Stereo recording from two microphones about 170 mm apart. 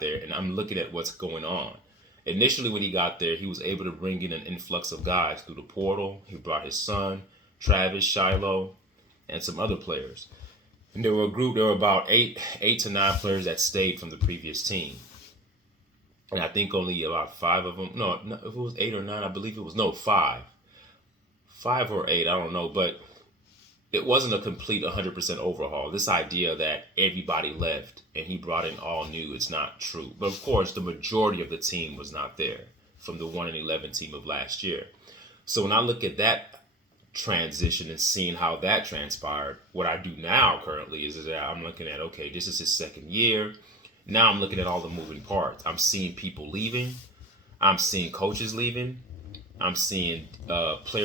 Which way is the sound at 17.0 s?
20° right (ahead or behind).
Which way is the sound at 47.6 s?
20° right (ahead or behind).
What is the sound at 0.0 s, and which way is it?
Speech, 20° right (ahead or behind).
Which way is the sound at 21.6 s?
25° right (ahead or behind).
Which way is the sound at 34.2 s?
20° right (ahead or behind).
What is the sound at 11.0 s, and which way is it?
Speech, 20° right (ahead or behind).